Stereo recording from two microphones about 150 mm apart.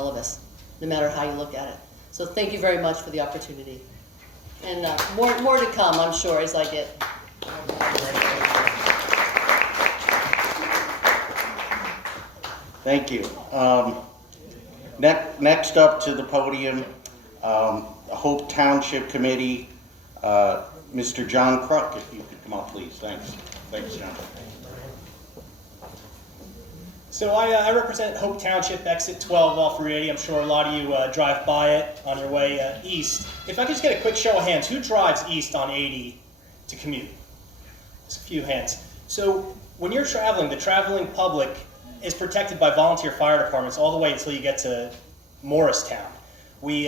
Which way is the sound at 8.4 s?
65° left (ahead or behind).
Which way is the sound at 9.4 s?
65° left (ahead or behind).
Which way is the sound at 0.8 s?
55° right (ahead or behind).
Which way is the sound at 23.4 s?
50° right (ahead or behind).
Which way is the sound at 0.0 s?
55° right (ahead or behind).